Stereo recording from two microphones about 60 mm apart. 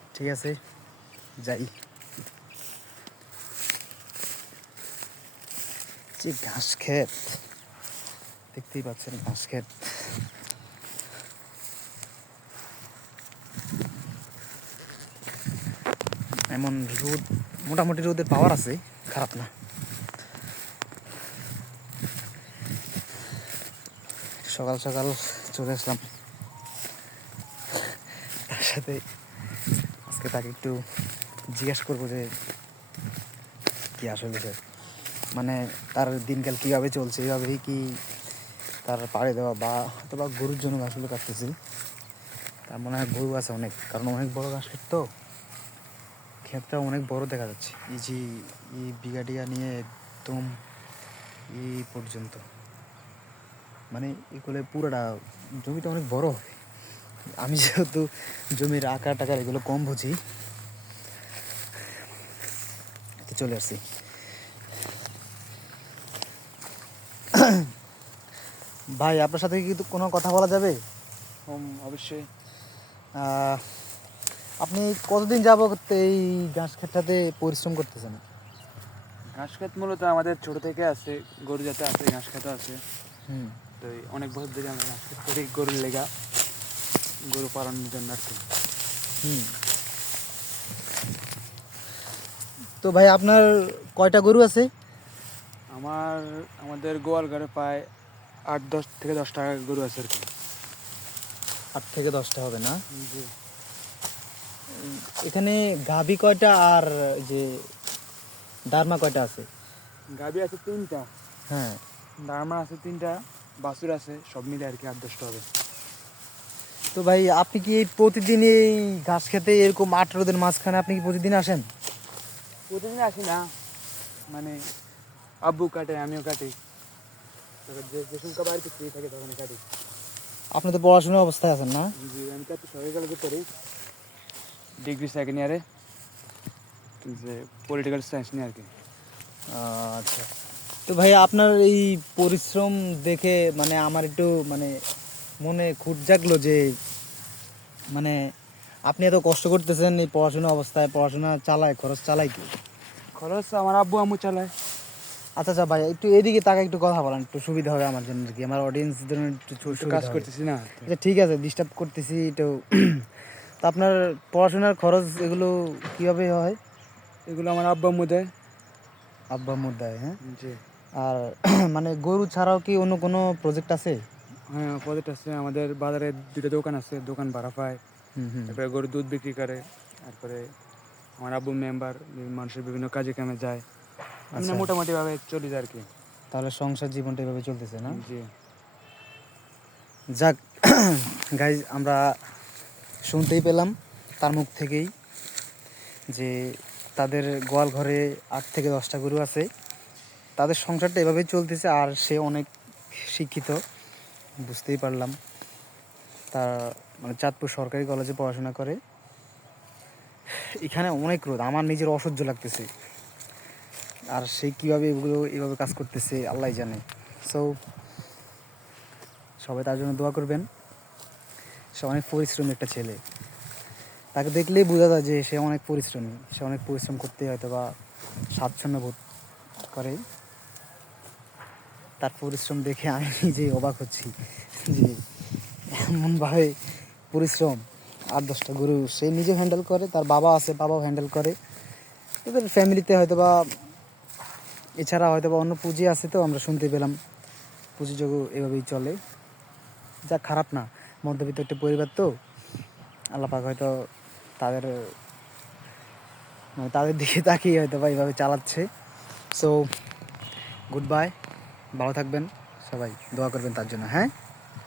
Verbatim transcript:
ঠিক আছে যাই। যে ঘাস ক্ষেত দেখতেই পাচ্ছেন, ঘাস ক্ষেত। এমন রোদ, মোটামুটি রোদের পাওয়ার আছে, খারাপ না। সকাল সকাল চলে আসলাম, তার সাথে আজকে তাকে একটু জিজ্ঞাসা করবো যে কি আসল বিষয়, মানে তার দিনকাল কীভাবে চলছে, এইভাবেই কি তার পাড়ে দেওয়া বা অথবা গরুর জন্য ঘাসগুলো কাটতেছি। তার মনে হয় গরু আছে অনেক, কারণ অনেক বড় ঘাস ক্ষেত, তো ক্ষেতটা অনেক বড় দেখা যাচ্ছে। এই যে এই বিঘাটিয়া নিয়ে একদম এই পর্যন্ত, মানে এগুলো পুরোটা জমিটা অনেক বড় হবে। আমি যেহেতু জমির আকার টাকার এগুলো কম বুঝি, চলে আসছি। ভাই আপনার সাথে কি কোনো কথা বলা যাবে? অবশ্যই। আপনি কতদিন যাবত এই ঘাস ক্ষেতটাতে পরিশ্রম করতেছেন? ঘাস ক্ষেত মূলত আমাদের ছোট থেকে আছে, গরু যাতে আছে, ঘাস ক্ষেত আছে। হুম, তো অনেক বছর ধরে আমরা ঘাস ক্ষেত করি, গরুর লেগা, গরু পালনের জন্য আর কি। হুম, তো ভাই আপনার কয়টা গরু আছে? আমার আমাদের গোয়াল ঘরে প্রায় আট দশ থেকে দশ টাকা গরু আছে আর কি। আট থেকে দশটা হবে না? জি। এখানে গাভী কয়টা আর যে দারমা কয়টা আছে? গাভী আছে তিনটা, হ্যাঁ, দারমা আছে তিনটা, বাছুর আছে, সব মিলে আর কি আট দশটা হবে। তো ভাই আপনি কি প্রতিদিন এই ঘাস খেতে এরকম আট রোদের মাঝখানে আপনি কি প্রতিদিন আসেন? প্রতিদিন আসি না, মানে আব্বু কাটে, আমিও কাটি, যে সময় বাড়িতে ফ্রি থাকে তখন কাটি। আপনি তো পড়াশোনার অবস্থায় আছেন না? জি, আমি তো সরকারি কলেজে পড়ি, ডিগ্রি সেকেন্ড ইয়ারে, যে পলিটিক্যাল সায়েন্স নিয়ে আর কি। আচ্ছা, তো ভাই আপনার এই পরিশ্রম দেখে মানে আমার একটু মানে মনে খুঁত জাগলো যে মানে আপনি এত কষ্ট করতেছেন এই পড়াশোনা অবস্থায়, পড়াশোনা চালায়, খরচ চালায় কি? খরচ আমার আব্বু আম্মু চালায়। আচ্ছা আচ্ছা ভাই, একটু এদিকে তাকে একটু কথা বলেন, একটু সুবিধা হবে আমার জন্য আর কি, আমার অডিয়েন্সদের একটু কাজ করতেছি না। আচ্ছা ঠিক আছে, ডিস্টার্ব করতেছি তো। তো আপনার পড়াশোনার খরচ এগুলো কীভাবে হয়? এগুলো আমার আব্বা আম্মু দেয়। আব্বা আম্মু দেয়? হ্যাঁ জি। আর মানে গরু ছাড়াও কি অন্য কোনো প্রজেক্ট আছে? হ্যাঁ প্রজেক্ট আছে, আমাদের বাজারে দুটো দোকান আছে, দোকান ভাড়া পায়, তারপরে গরুর দুধ বিক্রি করে, তারপরে আমার আব্বু মেম্বার মানুষের বিভিন্ন কাজে কামে যায়, মানে মোটামুটি ভাবে চলে যায় আর কি। তাহলে সংসার জীবনটা এভাবে চলতেছে না? জি। যাক গাইজ, আমরা শুনতেই পেলাম তার মুখ থেকেই যে তাদের গোয়াল ঘরে আট থেকে দশটা গরু আছে, তাদের সংসারটা এভাবেই চলতেছে। আর সে অনেক শিক্ষিত, বুঝতেই পারলাম। তার মানে চাঁদপুর সরকারি কলেজে পড়াশোনা করে। এখানে অনেক রোদ, আমার নিজের অসহ্য লাগতেছে, আর সে কীভাবে এগুলো এভাবে কাজ করতেছে আল্লাহ জানে। সো সবাই তার জন্য দোয়া করবেন। সে অনেক পরিশ্রমী একটা ছেলে, তাকে দেখলেই বোঝা যায় যে সে অনেক পরিশ্রমী, সে অনেক পরিশ্রম করতে হয়তো বা স্বাচ্ছন্দ্য বোধ করে। তার পরিশ্রম দেখে আমি নিজেই অবাক হচ্ছি যে এমনভাবে পরিশ্রম। আট দশটা গরু সে নিজে হ্যান্ডেল করে, তার বাবা আছে, বাবাও হ্যান্ডেল করে। এদের ফ্যামিলিতে হয়তো বা এছাড়া হয়তো বা অন্য পুঁজি আছে, তো আমরা শুনতে পেলাম পুঁজিযোগ্য এভাবেই চলে। যা খারাপ না, মধ্যবিত্ত একটা পরিবার, তো আল্লাহ পাক হয়তো তাদের মানে তাদের দিকে তাকিয়ে হয়তো বা এইভাবে চালাচ্ছে। সো গুড বাই, ভালো থাকবেন সবাই, দোয়া করবেন তার জন্য। হ্যাঁ।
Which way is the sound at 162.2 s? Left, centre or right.
Left.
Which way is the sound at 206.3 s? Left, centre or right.
Left.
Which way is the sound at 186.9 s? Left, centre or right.
Left.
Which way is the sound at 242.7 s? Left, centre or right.
Left.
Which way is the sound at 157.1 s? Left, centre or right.
Left.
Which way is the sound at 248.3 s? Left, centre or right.
Left.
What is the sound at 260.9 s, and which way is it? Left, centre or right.
Speech, left.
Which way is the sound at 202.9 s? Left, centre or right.
Left.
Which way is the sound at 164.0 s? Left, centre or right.
Left.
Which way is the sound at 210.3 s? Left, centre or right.
Left.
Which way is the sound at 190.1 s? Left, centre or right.
Left.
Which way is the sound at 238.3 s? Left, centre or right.
Left.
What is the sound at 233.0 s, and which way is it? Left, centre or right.
Speech, left.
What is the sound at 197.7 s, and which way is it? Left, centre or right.
Speech, left.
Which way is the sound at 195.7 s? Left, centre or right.
Left.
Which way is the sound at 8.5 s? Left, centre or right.
Left.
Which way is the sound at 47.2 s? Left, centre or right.
Left.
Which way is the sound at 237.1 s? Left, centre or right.
Left.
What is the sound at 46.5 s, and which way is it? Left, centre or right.
Speech, left.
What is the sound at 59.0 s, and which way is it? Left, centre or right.
Speech, left.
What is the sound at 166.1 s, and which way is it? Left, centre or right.
Speech, left.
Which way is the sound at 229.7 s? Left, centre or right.
Centre.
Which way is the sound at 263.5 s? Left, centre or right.
Left.